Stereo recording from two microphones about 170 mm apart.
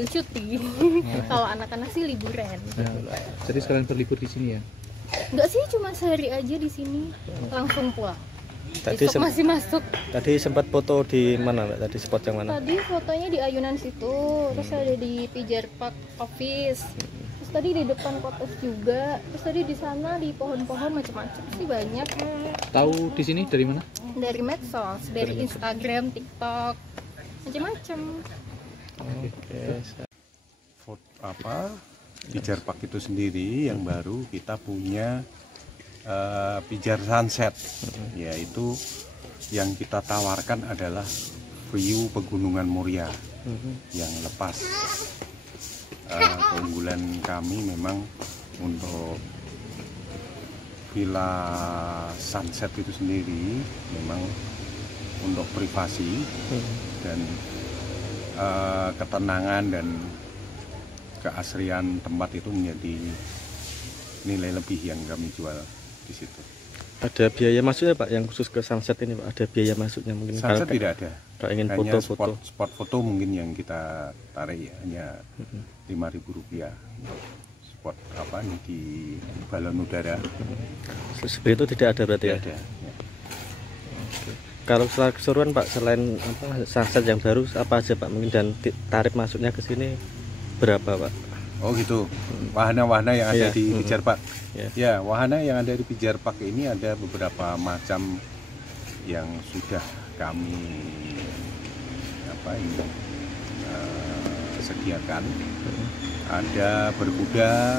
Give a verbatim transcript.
cuti. Kalau anak-anak sih liburan. Nah, jadi sekalian berlibur di sini ya? Enggak sih, cuma sehari aja di sini, langsung pulang. Tadi besok masih masuk. Tadi sempat foto di mana, Mbak? Tadi spot yang mana? Tadi fotonya di Ayunan situ, terus ada di Pijar Park Office. Terus tadi di depan Kotes juga. Terus tadi di sana di pohon-pohon macam-macam sih banyak. Tahu di sini dari mana? Dari medsos, dari Instagram, TikTok, macam-macam. Oke. Foto apa? Pijar Park itu sendiri yang baru kita punya uh, Pijar Sunset, yaitu yang kita tawarkan adalah view Pegunungan Muria yang lepas. Uh, keunggulan kami memang untuk Villa Sunset itu sendiri memang untuk privasi dan uh, ketenangan dan keasrian tempat itu menjadi nilai lebih yang kami jual di situ. Ada biaya masuknya Pak yang khusus ke sunset ini Pak? Ada biaya masuknya mungkin? Sunset kalau tidak ada. Kalau ingin foto-foto. Spot, spot foto mungkin yang kita tarik ya, hanya lima ribu rupiah untuk spot apa nih di balon udara. Seperti itu tidak ada berarti tidak ya? Ada. Ya. Oke. Kalau setelah keseruan Pak, selain apa sunset yang baru apa aja Pak mungkin, dan tarif masuknya ke sini berapa Pak? Oh gitu, wahana-wahana yang ada yeah. di Pijar Park. Yeah. Ya, wahana yang ada di Pijar Park ini ada beberapa macam yang sudah kami apa ini uh, sediakan. Ada berkuda,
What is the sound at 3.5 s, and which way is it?
Speech, 65° left (ahead or behind).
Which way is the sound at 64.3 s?
5° right (ahead or behind).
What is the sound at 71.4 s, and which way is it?
Speech, 5° left (ahead or behind).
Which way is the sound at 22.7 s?
65° left (ahead or behind).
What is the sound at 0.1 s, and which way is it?
Speech, 5° right (ahead or behind).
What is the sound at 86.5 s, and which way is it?
Speech, 10° left (ahead or behind).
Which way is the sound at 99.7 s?
Centre (ahead or behind).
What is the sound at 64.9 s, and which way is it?
Speech, 5° right (ahead or behind).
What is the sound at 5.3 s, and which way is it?
Speech, centre (ahead or behind).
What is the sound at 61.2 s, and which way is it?
Speech, 5° right (ahead or behind).